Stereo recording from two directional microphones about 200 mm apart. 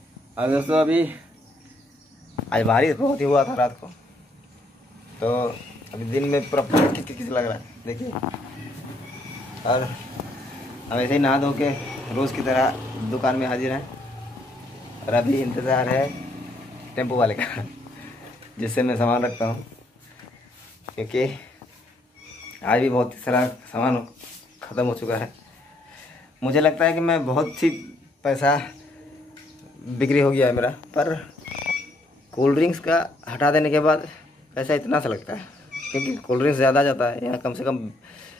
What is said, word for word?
अब दोस्तों अभी आज बारिश बहुत ही हुआ था रात को, तो अभी दिन में पूरा किस किस लग रहा है देखिए। और हम ऐसे ही नहा धो के रोज़ की तरह दुकान में हाजिर हैं और अभी इंतज़ार है टेम्पो वाले का जिससे मैं सामान रखता हूँ, क्योंकि आज भी बहुत सारा सामान ख़त्म हो चुका है। मुझे लगता है कि मैं बहुत सी पैसा बिक्री हो गया है मेरा, पर कोल्ड ड्रिंक्स का हटा देने के बाद पैसा इतना सा लगता है, क्योंकि कोल्ड ड्रिंक्स ज़्यादा जाता है यहाँ, कम से कम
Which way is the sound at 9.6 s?
25° left (ahead or behind).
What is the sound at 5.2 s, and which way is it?
Speech, 10° left (ahead or behind).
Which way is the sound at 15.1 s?
5° left (ahead or behind).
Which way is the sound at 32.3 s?
5° left (ahead or behind).